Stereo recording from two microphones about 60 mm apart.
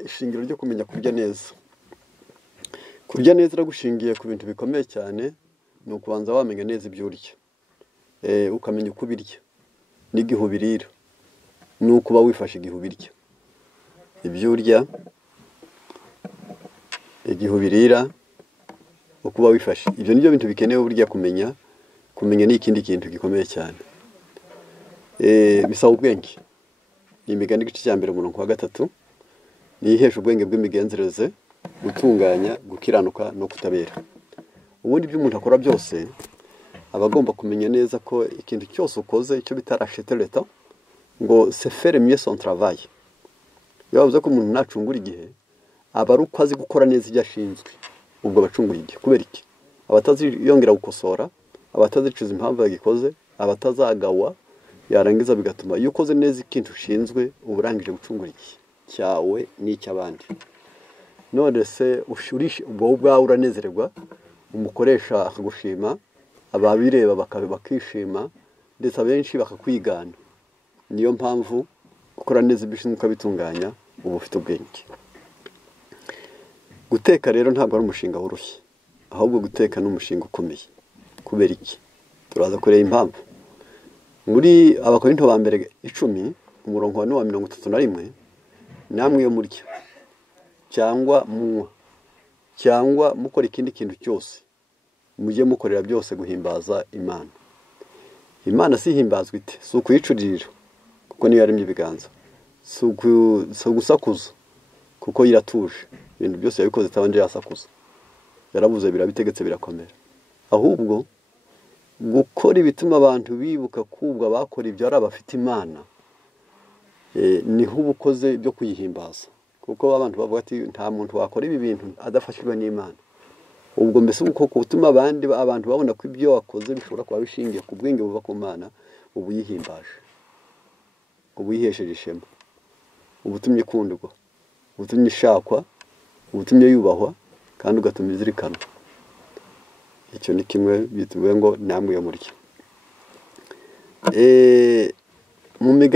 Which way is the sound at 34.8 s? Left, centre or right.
Left.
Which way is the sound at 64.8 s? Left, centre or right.
Left.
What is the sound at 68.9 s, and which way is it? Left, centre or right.
Speech, centre.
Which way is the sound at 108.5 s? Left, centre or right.
Centre.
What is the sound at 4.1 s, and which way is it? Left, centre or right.
Speech, centre.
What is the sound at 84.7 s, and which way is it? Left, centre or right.
Speech, centre.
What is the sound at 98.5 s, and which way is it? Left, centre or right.
Speech, centre.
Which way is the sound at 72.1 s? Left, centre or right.
Centre.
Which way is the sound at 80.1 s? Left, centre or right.
Centre.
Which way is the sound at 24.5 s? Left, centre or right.
Centre.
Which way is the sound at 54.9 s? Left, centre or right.
Left.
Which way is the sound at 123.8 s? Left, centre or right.
Centre.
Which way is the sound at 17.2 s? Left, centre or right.
Centre.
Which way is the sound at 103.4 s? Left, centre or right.
Centre.